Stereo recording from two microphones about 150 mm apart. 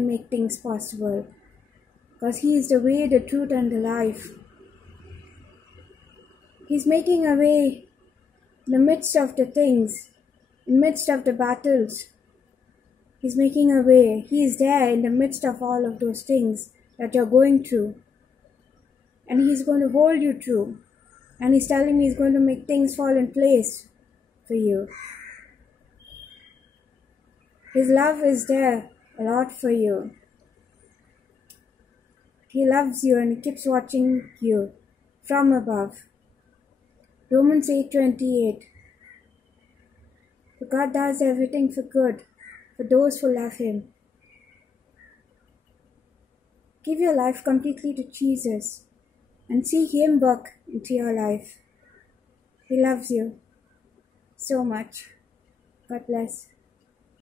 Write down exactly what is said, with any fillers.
make things possible, because He is the way, the truth and the life. He's making a way in the midst of the things, in the midst of the battles. He's making a way. He is there in the midst of all of those things that you're going through. And He's going to hold you through. And He's telling me He's going to make things fall in place for you. His love is there a lot for you. He loves you and He keeps watching you from above. Romans eight twenty-eight. For God does everything for good for those who love Him. Give your life completely to Jesus and see Him work into your life. He loves you so much. God bless.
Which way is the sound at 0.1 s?
15° right (ahead or behind).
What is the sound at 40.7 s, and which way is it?
Speech, 15° right (ahead or behind).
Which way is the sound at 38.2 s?
20° right (ahead or behind).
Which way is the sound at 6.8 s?
15° right (ahead or behind).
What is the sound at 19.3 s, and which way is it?
A woman's voice, 15° right (ahead or behind).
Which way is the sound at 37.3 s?
20° right (ahead or behind).